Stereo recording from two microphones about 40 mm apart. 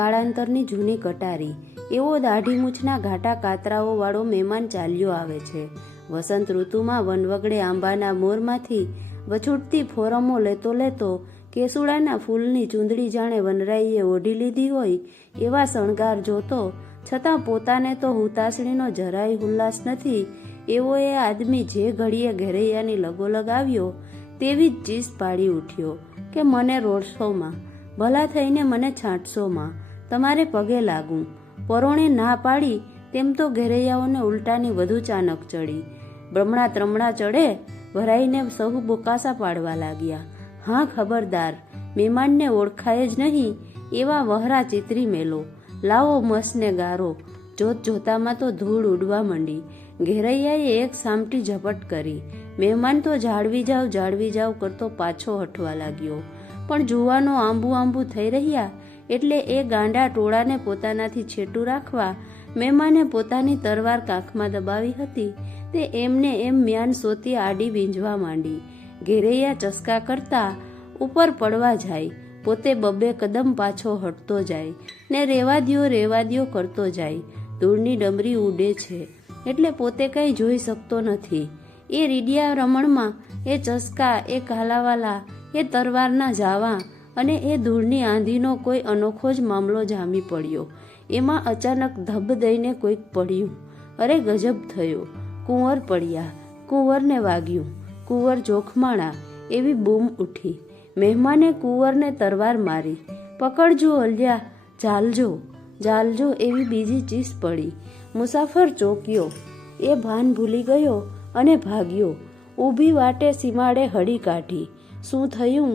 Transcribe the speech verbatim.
કાળાંતરની જૂની કટારી એવો દાઢી મૂછના ઘાટા કાતરાઓ વાળો મહેમાન ચાલ્યો આવે છે. વસંત ઋતુમાં વનવગડે આંબાના મોરમાંથી વછૂટતી ફોરમો લેતો લેતો કેસુડાના ફૂલની ચૂંદડી જાણે વનરાઈએ ઓઢી લીધી હોય એવા શણગાર જોતો છતાં પોતાને તો હુતાસણીનો જરાય ઉલ્લાસ નથી એવો એ આદમી જે ઘડીએ ઘેરૈયાની લગોલગ આવ્યો તેવી જ ચીસ પાડી ઉઠ્યો કે મને રોડશોમાં, ભલા થઈને મને છાંટશોમાં, તમારે પગે લાગું. પરોણે ના પાડી તેમ તો ઘેરૈયાઓને ઉલટાની વધુ ચાનક ચડી. બ્રહ્મણા ત્રમણા ચડે ભરાઈને સહુ બોકાસા પાડવા લાગ્યા. હા ખબરદાર, મહેમાનને ઓળખાય જ નહીં એવા વહરા ચિતરી મેલો, લાવો મસને ગારો. જોત જોતામાં તો ધૂળ ઉડવા માંડી. ઘેરૈયાએ એક સામટી ઝપટ કરી. મહેમાન તો જાળવી જાવ જાળવી જાવ કરતો પાછો હટવા લાગ્યો. પણ જુવાનો આંબુ આંબુ થઈ રહ્યા એટલે એ ગાંડા ટોળાને પોતાનાથી છેટું રાખવા મહેમાને પોતાની તરવાર કાખમાં દબાવી હતી તે એમને એમ મ્યાન સોતી આડી વીંઝવા માંડી. ઘેરૈયા ચસકા કરતા ઉપર પડવા જાય, પોતે બબે કદમ પાછો હટતો જાય ને રેવા દ્યો રેવા દ્યો કરતો જાય. ધૂળની ડમરી ઉડે છે એટલે પોતે કંઈ જોઈ શકતો નથી. એ રીડિયા રમણમાં એ ચસકા, એ કાલાવાલા, એ તરવારના જાવા અને એ ધૂળની આંધીનો કોઈ અનોખો જ મામલો જામી પડ્યો. એમાં અચાનક ધબ દઈને કોઈક પડ્યું. અરે ગજબ થયો! કુંવર પડ્યા, કુંવરને વાગ્યું, કુંવર જોખમાણા એવી બૂમ ઉઠી. મહેમાને કુંવરને તરવાર મારી. પકડજો અલ્યા, ઝાલજો ઝાલજો એવી બીજી ચીસ પડી. મુસાફર ચોક્યો, એ ભાન ભૂલી ગયો અને ભાગ્યો. ઊભી વાટે સીમાડે હળી કાઢી. શું થયું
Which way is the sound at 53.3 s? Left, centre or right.
Left.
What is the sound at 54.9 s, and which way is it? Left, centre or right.
A woman's voice, left.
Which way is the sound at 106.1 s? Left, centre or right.
Left.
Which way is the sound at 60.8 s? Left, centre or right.
Left.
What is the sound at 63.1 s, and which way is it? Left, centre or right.
A woman's voice, left.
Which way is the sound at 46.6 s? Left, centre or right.
Left.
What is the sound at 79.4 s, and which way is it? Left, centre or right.
A woman's voice, left.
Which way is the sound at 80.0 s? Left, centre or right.
Left.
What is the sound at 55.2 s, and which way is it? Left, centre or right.
A woman's voice, left.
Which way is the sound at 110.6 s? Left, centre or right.
Left.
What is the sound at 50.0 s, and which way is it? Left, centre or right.
A woman's voice, left.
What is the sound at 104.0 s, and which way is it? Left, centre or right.
A woman's voice, left.